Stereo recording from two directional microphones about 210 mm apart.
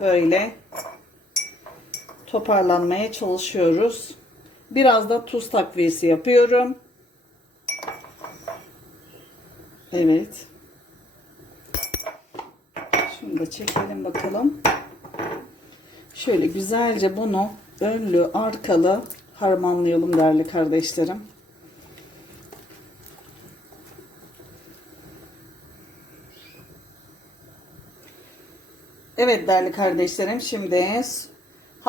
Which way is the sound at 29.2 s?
15° left (ahead or behind).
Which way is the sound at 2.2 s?
30° left (ahead or behind).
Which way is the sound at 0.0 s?
30° left (ahead or behind).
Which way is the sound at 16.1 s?
20° left (ahead or behind).